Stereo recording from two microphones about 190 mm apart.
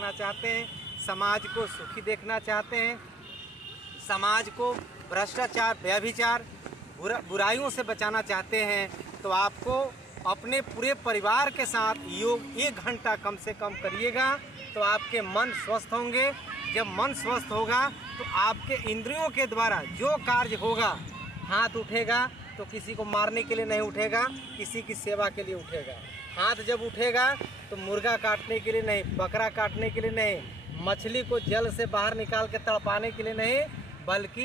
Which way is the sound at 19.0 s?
15° left (ahead or behind).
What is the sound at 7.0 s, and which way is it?
Speech, 5° left (ahead or behind).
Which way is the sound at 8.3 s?
15° left (ahead or behind).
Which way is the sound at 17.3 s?
10° left (ahead or behind).